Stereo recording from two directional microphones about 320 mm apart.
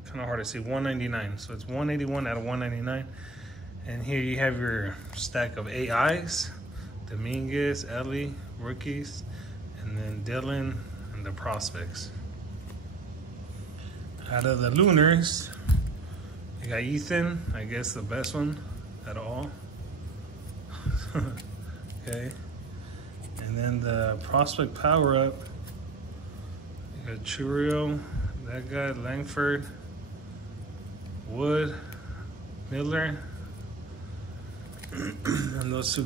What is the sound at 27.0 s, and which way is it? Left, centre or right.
Speech, centre.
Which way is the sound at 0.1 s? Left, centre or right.
Centre.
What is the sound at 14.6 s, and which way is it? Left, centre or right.
A man's voice, centre.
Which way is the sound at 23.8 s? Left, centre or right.
Right.